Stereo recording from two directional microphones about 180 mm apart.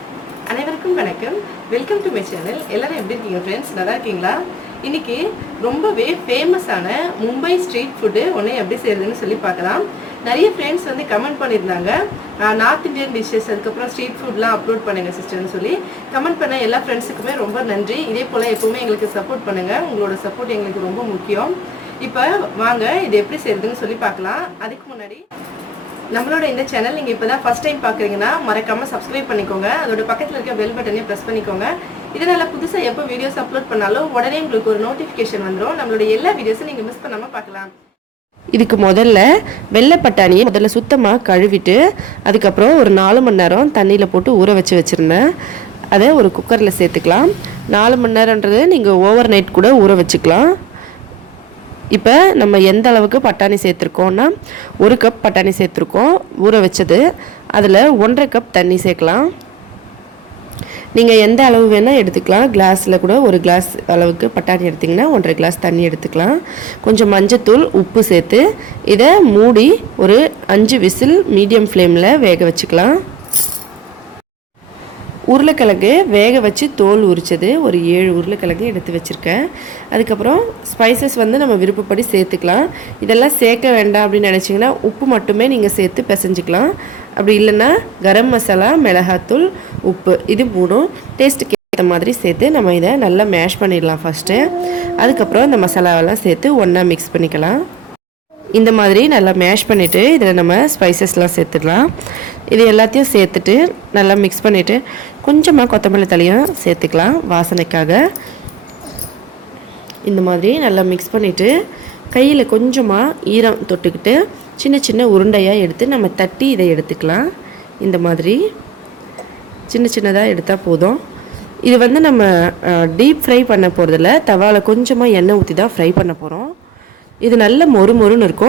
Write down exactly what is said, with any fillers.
அனைவருக்கும் வணக்கம். Welcome to my channel. எல்லாரும் எப்படி இருக்கீங்க ஃப்ரெண்ட்ஸ்? நல்லா இருக்கீங்களா? இன்னைக்கு ரொம்பவே ஃபேமஸான மும்பை ஸ்ட்ரீட் ஃபுட்டு ஒன்று எப்படி செய்யறதுன்னு சொல்லி பார்க்கலாம். நிறைய ஃப்ரெண்ட்ஸ் வந்து கமெண்ட் பண்ணியிருந்தாங்க, நார்த் இந்தியன் டிஷ்ஷஸ் அதுக்கப்புறம் ஸ்ட்ரீட் ஃபுட்லாம் அப்லோட் பண்ணுங்கள் சிஸ்டர்னு சொல்லி. கமெண்ட் பண்ண எல்லா ஃப்ரெண்ட்ஸுக்குமே ரொம்ப நன்றி. இதே போல் எப்போவுமே எங்களுக்கு சப்போர்ட் பண்ணுங்கள். உங்களோட சப்போர்ட் எங்களுக்கு ரொம்ப முக்கியம். இப்போ வாங்க இது எப்படி செய்யறதுன்னு சொல்லி பார்க்கலாம். அதுக்கு முன்னாடி நம்மளோட இந்த சேனல் நீங்கள் இப்போ தான் ஃபஸ்ட் டைம் பார்க்குறீங்கன்னா மறக்காமல் சப்ஸ்கிரைப் பண்ணிக்கோங்க. அதோட பக்கத்தில் இருக்க பெல் பட்டனையும் ப்ரெஸ் பண்ணிக்கோங்க. இதனால் புதுசாக எப்போ வீடியோஸ் அப்லோட் பண்ணாலும் உடனே உங்களுக்கு ஒரு நோட்டிஃபிகேஷன் வந்துடும். நம்மளோட எல்லா வீடியோஸும் நீங்கள் மிஸ் பண்ணாமல் பார்க்கலாம். இதுக்கு முதல்ல வெள்ளை பட்டாணியை முதல்ல சுத்தமாக கழுவிட்டு அதுக்கப்புறம் ஒரு நாலு மணி நேரம் தண்ணியில் போட்டு ஊற வச்சு வச்சுருந்தேன். அதை ஒரு குக்கரில் சேர்த்துக்கலாம். நாலு மணி நேரன்றது நீங்கள் ஓவர் நைட் கூட ஊற வச்சுக்கலாம். இப்போ நம்ம எந்த அளவுக்கு பட்டாணி சேர்த்துருக்கோன்னா ஒரு கப் பட்டாணி சேர்த்துருக்கோம் ஊற வச்சது. அதில் ஒன்றரை கப் தண்ணி சேர்க்கலாம். நீங்கள் எந்த அளவு வேணால் எடுத்துக்கலாம். கிளாஸில் கூட ஒரு கிளாஸ் அளவுக்கு பட்டாணி எடுத்திங்கன்னா ஒன்றரை கிளாஸ் தண்ணி எடுத்துக்கலாம். கொஞ்சம் மஞ்சத்தூள், உப்பு சேர்த்து இதை மூடி ஒரு அஞ்சு விசில் மீடியம் ஃப்ளேமில் வேக வச்சுக்கலாம். உருளைக்கிழங்கு வேக வச்சு தோல் உரித்தது ஒரு ஏழு உருளைக்கிழங்கு எடுத்து வச்சுருக்கேன். அதுக்கப்புறம் ஸ்பைசஸ் வந்து நம்ம விருப்பப்படி சேர்த்துக்கலாம். இதெல்லாம் சேர்க்க வேண்டாம் அப்படின்னு நினச்சிங்கன்னா உப்பு மட்டுமே நீங்கள் சேர்த்து பிசைஞ்சிக்கலாம். அப்படி இல்லைன்னா கரம் மசாலா, மிளகாத்தூள், உப்பு இது மூணும் டேஸ்ட்டுக்கு ஏற்ற மாதிரி சேர்த்து நம்ம இதை நல்லா மேஷ் பண்ணிடலாம் ஃபஸ்ட்டு. அதுக்கப்புறம் இந்த மசாலாவெல்லாம் சேர்த்து ஒன்றா மிக்ஸ் பண்ணிக்கலாம். இந்த மாதிரி நல்லா மேஷ் பண்ணிவிட்டு இதில் நம்ம ஸ்பைசஸ்லாம் சேர்த்துடலாம். இது எல்லாத்தையும் சேர்த்துட்டு நல்லா மிக்ஸ் பண்ணிவிட்டு கொஞ்சமாக கொத்தமல்லி தழையும் சேர்த்துக்கலாம் வாசனைக்காக. இந்த மாதிரி நல்லா மிக்ஸ் பண்ணிவிட்டு கையில் கொஞ்சமாக ஈரம் தொட்டுக்கிட்டு சின்ன சின்ன உருண்டையாக எடுத்து நம்ம தட்டி இதை எடுத்துக்கலாம். இந்த மாதிரி சின்ன சின்னதாக எடுத்தால் போதும். இது வந்து நம்ம டீப் ஃப்ரை பண்ண போகிறதில்ல, தவாவில் கொஞ்சமாக எண்ணெய் ஊற்றி தான் ஃப்ரை பண்ண போகிறோம். இது நல்ல மொறு மொறுன்னு இருக்கும்.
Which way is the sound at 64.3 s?
45° right (ahead or behind).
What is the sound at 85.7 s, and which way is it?
A woman's voice, 50° right (ahead or behind).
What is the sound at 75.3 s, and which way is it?
Speech, 45° right (ahead or behind).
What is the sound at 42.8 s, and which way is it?
Speech, 45° right (ahead or behind).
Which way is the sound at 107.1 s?
40° right (ahead or behind).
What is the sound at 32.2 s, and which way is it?
A woman's voice, 5° left (ahead or behind).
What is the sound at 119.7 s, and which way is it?
A woman's voice, 50° right (ahead or behind).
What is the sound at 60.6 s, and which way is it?
Speech, 45° right (ahead or behind).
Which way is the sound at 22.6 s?
5° left (ahead or behind).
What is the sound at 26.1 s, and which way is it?
A woman's voice, 5° left (ahead or behind).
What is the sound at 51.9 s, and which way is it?
Speech, 50° right (ahead or behind).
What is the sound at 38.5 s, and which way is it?
A woman's voice, 45° right (ahead or behind).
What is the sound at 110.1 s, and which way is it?
A woman's voice, 40° right (ahead or behind).